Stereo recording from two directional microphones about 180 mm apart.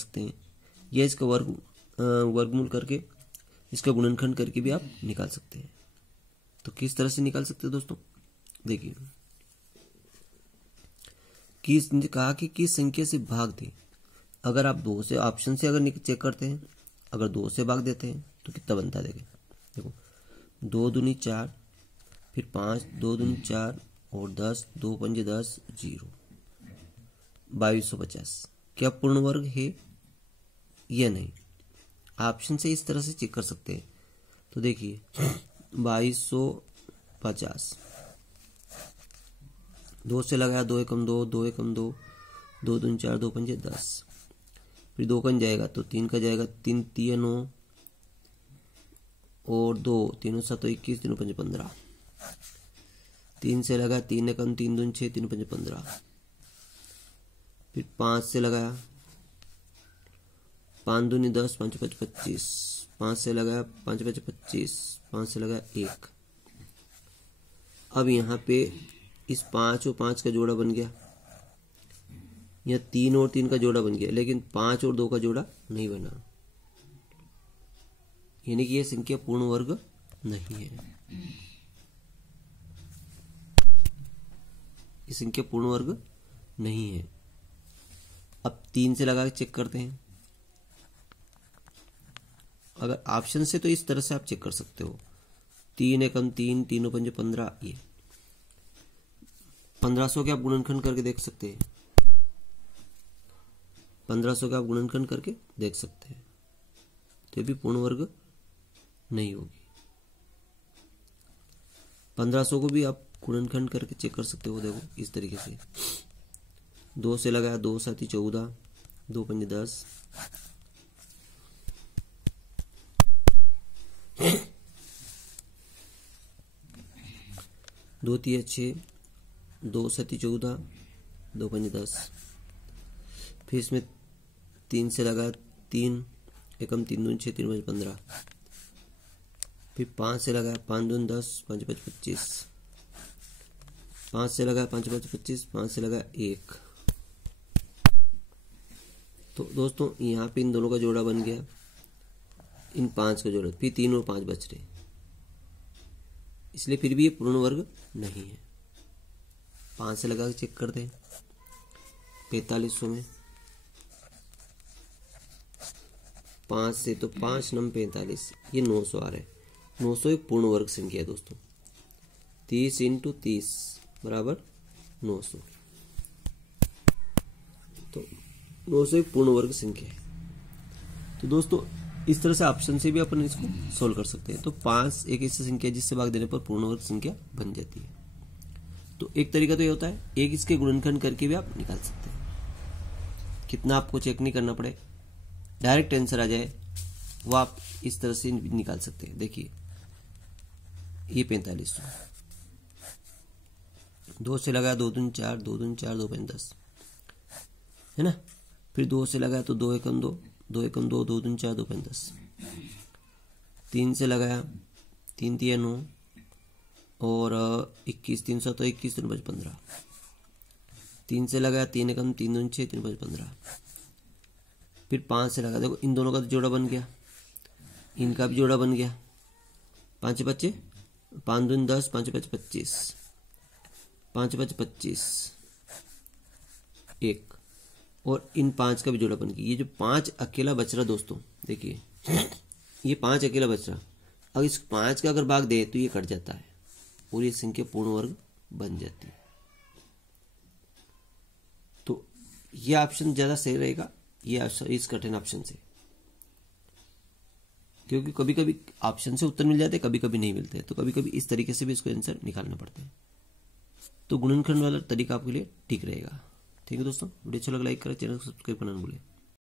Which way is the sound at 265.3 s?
35° right (ahead or behind).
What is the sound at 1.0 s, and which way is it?
Speech, centre (ahead or behind).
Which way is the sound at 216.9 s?
Centre (ahead or behind).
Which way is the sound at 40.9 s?
5° left (ahead or behind).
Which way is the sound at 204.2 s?
Centre (ahead or behind).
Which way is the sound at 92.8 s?
Centre (ahead or behind).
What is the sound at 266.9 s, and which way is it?
Speech, centre (ahead or behind).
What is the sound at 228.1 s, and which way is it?
Speech, centre (ahead or behind).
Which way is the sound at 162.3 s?
5° left (ahead or behind).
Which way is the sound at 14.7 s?
5° left (ahead or behind).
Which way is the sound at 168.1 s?
Centre (ahead or behind).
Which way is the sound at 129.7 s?
Centre (ahead or behind).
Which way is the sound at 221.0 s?
Centre (ahead or behind).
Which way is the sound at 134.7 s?
Centre (ahead or behind).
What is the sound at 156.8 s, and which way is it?
Speech, centre (ahead or behind).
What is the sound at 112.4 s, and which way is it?
Speech, 5° left (ahead or behind).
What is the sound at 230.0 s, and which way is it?
Speech, centre (ahead or behind).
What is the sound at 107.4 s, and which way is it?
Speech, centre (ahead or behind).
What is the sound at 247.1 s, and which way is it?
Speech, centre (ahead or behind).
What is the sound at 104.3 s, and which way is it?
Speech, centre (ahead or behind).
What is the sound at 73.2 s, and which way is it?
Speech, 5° left (ahead or behind).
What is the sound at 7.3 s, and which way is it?
Speech, 5° left (ahead or behind).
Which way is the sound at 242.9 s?
Centre (ahead or behind).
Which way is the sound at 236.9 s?
Centre (ahead or behind).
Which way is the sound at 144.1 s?
Centre (ahead or behind).